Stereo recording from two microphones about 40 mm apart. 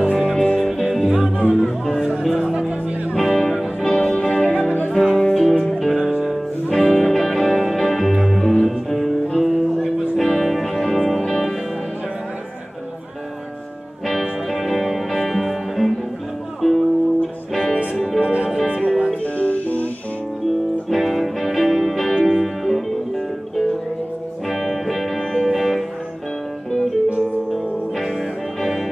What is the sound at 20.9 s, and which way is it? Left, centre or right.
Music, centre.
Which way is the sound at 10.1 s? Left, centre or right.
Centre.